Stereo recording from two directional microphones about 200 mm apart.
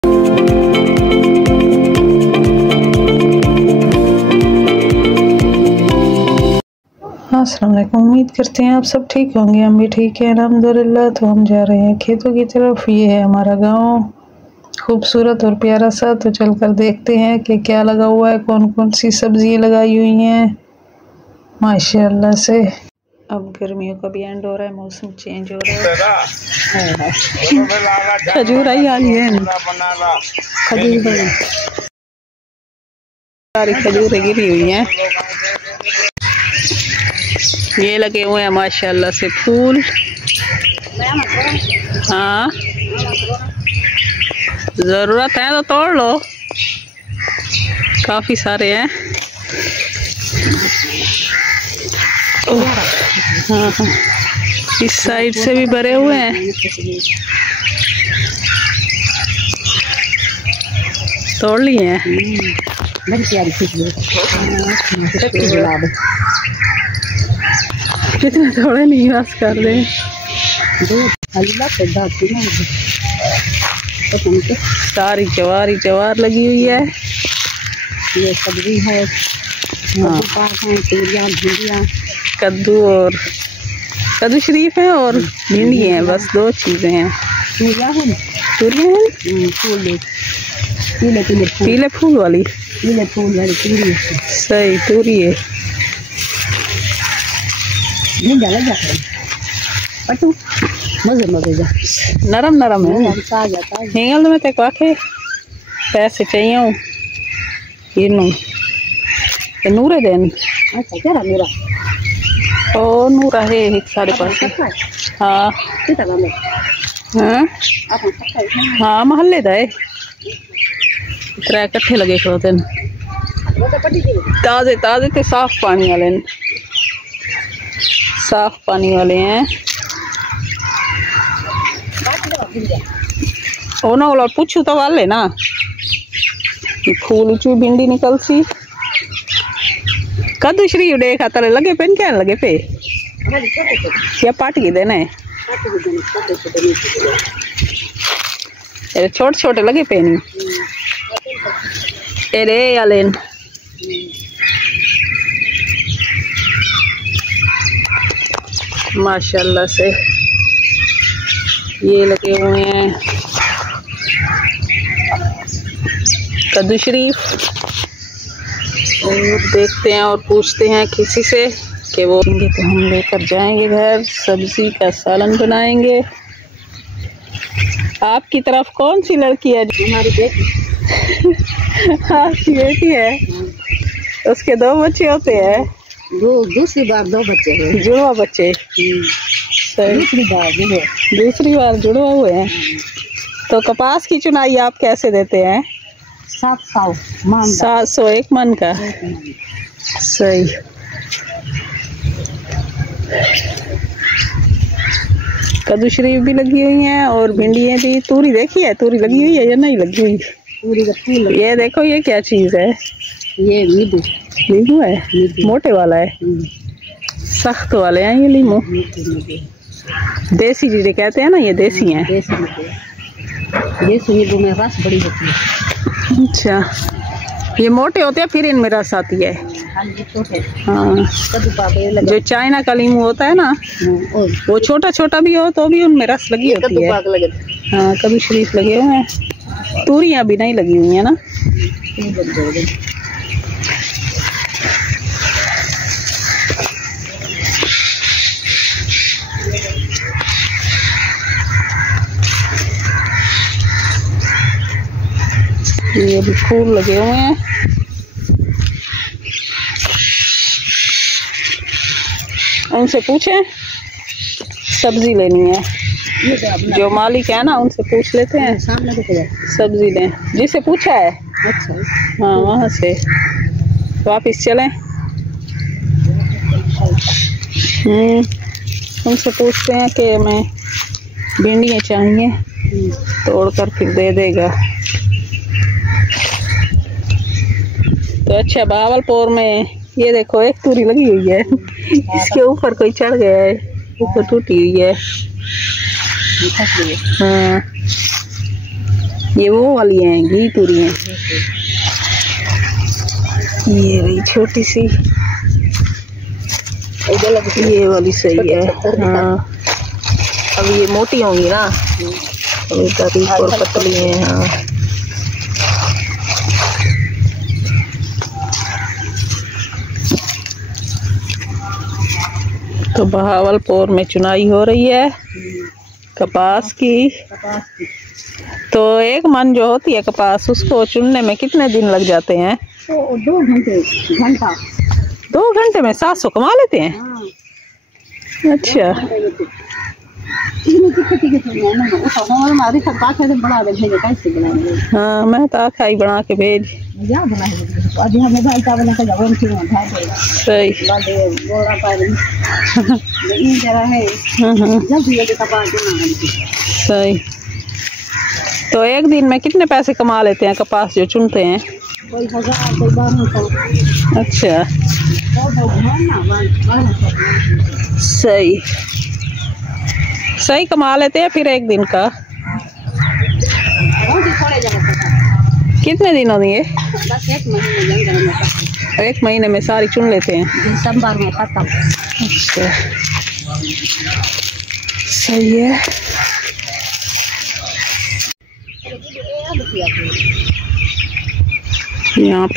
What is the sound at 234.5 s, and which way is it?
Speech, 20° right (ahead or behind).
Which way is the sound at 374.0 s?
45° left (ahead or behind).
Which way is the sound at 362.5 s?
10° left (ahead or behind).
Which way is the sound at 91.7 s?
10° right (ahead or behind).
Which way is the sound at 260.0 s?
45° right (ahead or behind).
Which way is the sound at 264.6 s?
35° right (ahead or behind).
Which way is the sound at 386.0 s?
35° right (ahead or behind).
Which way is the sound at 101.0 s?
45° right (ahead or behind).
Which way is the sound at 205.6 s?
20° right (ahead or behind).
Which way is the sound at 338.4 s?
5° right (ahead or behind).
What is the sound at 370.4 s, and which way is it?
Speech, 5° right (ahead or behind).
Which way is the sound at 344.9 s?
15° right (ahead or behind).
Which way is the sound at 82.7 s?
15° right (ahead or behind).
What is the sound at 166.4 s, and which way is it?
Speech, 5° right (ahead or behind).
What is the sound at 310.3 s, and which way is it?
Mechanisms, 35° right (ahead or behind).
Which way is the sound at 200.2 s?
15° right (ahead or behind).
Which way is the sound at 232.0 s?
10° right (ahead or behind).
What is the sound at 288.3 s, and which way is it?
Speech, 25° right (ahead or behind).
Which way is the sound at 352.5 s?
5° left (ahead or behind).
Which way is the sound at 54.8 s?
Centre (ahead or behind).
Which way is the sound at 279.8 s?
20° right (ahead or behind).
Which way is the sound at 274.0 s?
20° right (ahead or behind).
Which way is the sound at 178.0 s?
25° right (ahead or behind).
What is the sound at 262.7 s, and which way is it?
Speech, 20° right (ahead or behind).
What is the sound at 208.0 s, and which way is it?
Speech, 15° right (ahead or behind).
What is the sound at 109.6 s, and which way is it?
Speech, 15° right (ahead or behind).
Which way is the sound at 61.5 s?
Centre (ahead or behind).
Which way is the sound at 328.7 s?
5° right (ahead or behind).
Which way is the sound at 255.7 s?
25° right (ahead or behind).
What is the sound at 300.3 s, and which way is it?
Speech, 15° right (ahead or behind).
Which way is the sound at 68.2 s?
15° right (ahead or behind).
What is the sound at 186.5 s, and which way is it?
Speech, 50° right (ahead or behind).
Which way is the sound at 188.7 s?
45° right (ahead or behind).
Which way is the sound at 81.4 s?
Centre (ahead or behind).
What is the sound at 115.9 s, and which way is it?
Frog, 45° left (ahead or behind).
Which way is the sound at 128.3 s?
15° right (ahead or behind).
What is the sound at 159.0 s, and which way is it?
Speech, 5° right (ahead or behind).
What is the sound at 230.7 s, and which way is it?
Speech, centre (ahead or behind).